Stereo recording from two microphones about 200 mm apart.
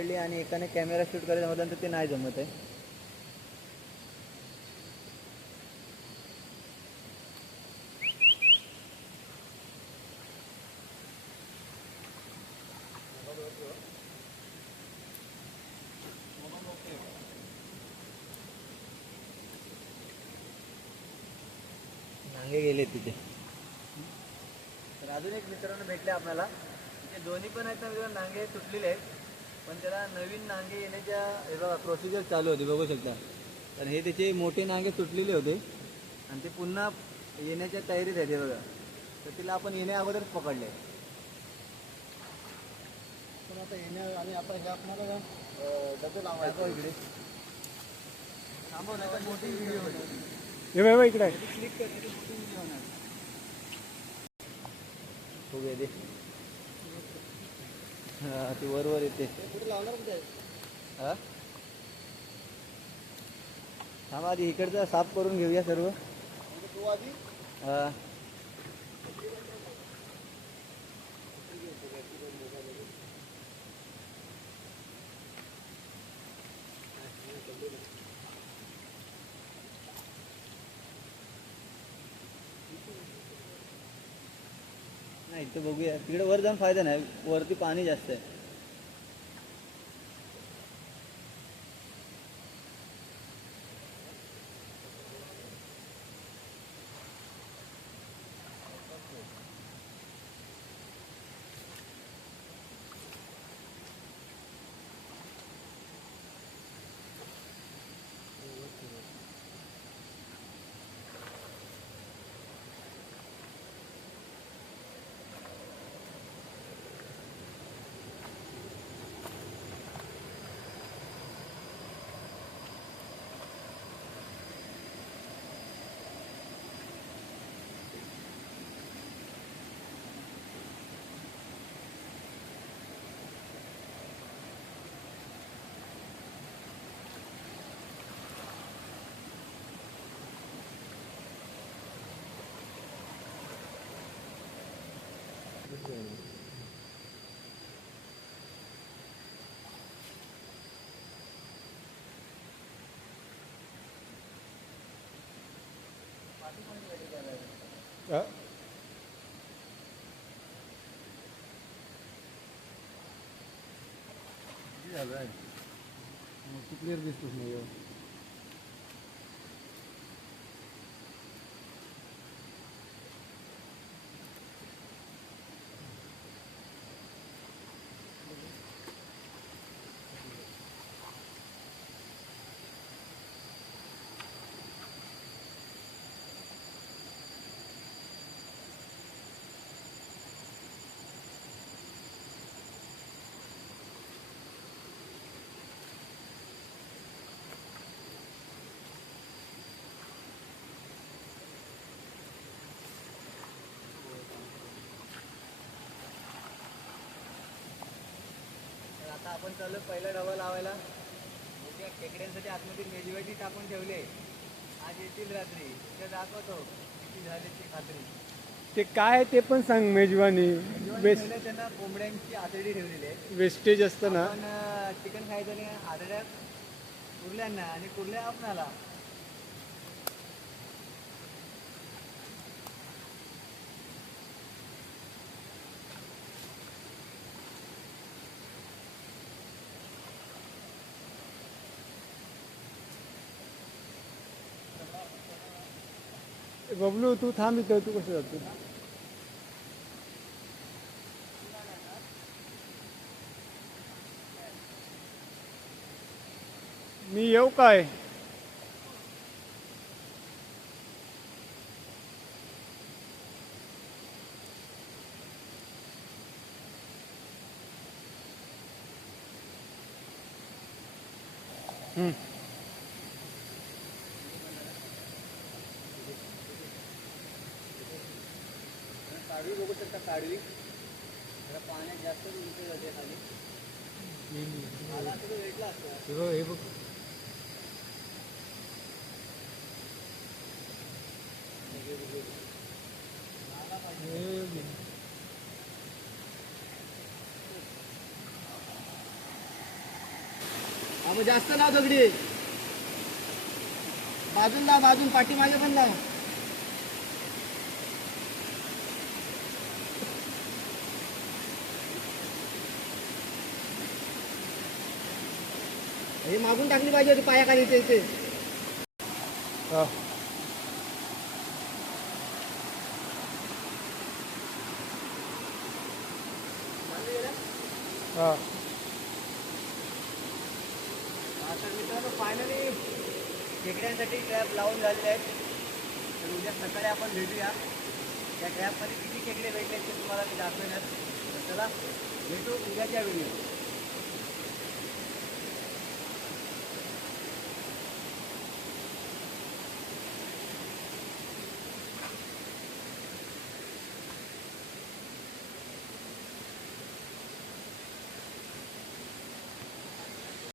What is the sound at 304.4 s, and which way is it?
Speech, 45° left (ahead or behind).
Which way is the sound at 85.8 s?
35° left (ahead or behind).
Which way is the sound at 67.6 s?
15° left (ahead or behind).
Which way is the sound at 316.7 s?
45° left (ahead or behind).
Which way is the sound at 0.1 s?
15° left (ahead or behind).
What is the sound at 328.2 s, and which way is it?
Speech, 10° left (ahead or behind).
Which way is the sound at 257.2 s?
5° right (ahead or behind).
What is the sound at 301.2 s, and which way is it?
Speech, 45° left (ahead or behind).